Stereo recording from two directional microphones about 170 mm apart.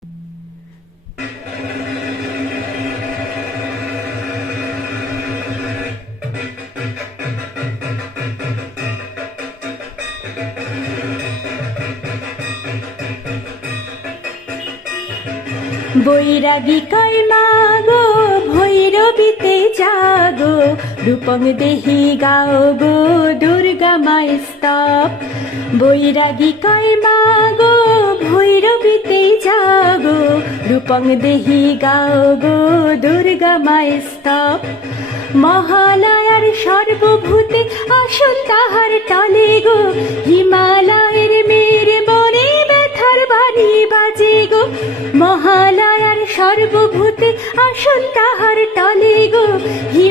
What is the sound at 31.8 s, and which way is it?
Music, 25° left (ahead or behind).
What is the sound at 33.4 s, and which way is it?
Music, 20° left (ahead or behind).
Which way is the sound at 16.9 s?
25° left (ahead or behind).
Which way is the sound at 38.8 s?
15° left (ahead or behind).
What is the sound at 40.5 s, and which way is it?
Music, 25° left (ahead or behind).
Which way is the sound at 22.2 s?
20° left (ahead or behind).